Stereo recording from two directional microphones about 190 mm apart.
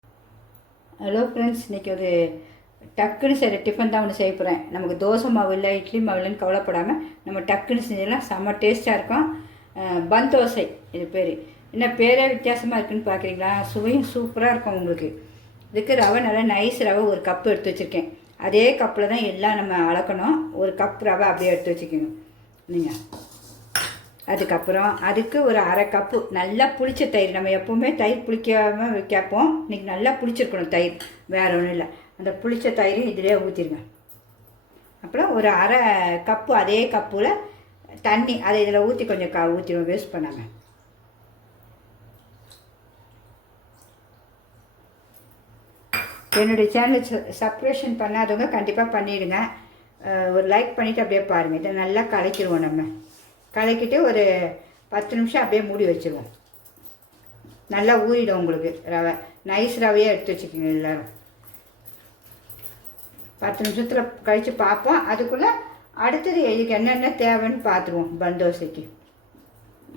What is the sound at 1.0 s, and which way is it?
Speech, 30° left (ahead or behind).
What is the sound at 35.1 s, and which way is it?
Speech, 50° left (ahead or behind).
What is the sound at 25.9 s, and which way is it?
Speech, 45° left (ahead or behind).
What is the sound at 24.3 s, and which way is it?
Speech, 45° left (ahead or behind).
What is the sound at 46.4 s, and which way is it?
Speech, 5° left (ahead or behind).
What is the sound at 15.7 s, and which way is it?
Speech, 45° left (ahead or behind).